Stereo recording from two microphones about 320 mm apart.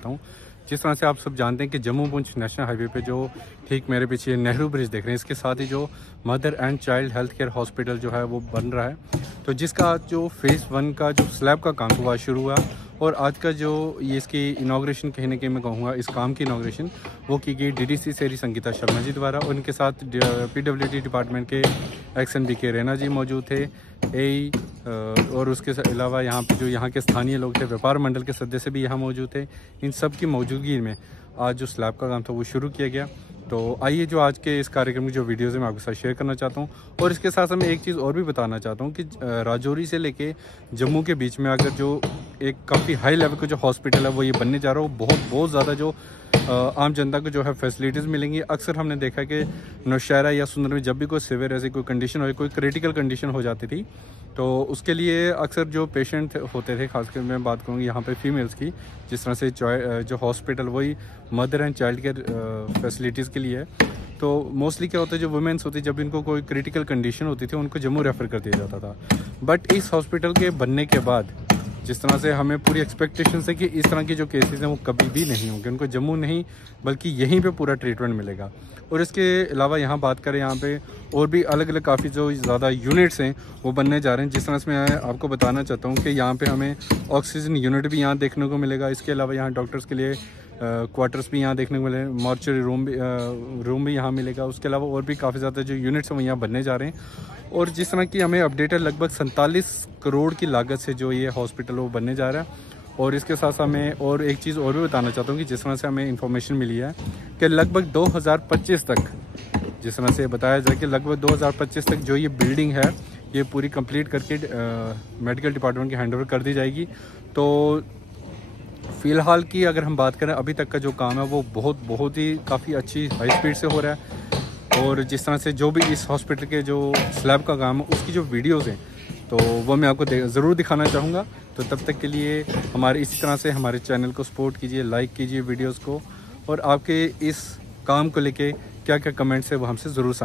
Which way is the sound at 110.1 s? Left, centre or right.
Centre.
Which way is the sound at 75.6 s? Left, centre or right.
Centre.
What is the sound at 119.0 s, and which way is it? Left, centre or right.
Speech, centre.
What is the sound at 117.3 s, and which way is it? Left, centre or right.
Speech, centre.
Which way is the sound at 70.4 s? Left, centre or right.
Centre.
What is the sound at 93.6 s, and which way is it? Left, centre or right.
Speech, centre.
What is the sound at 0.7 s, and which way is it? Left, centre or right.
Speech, centre.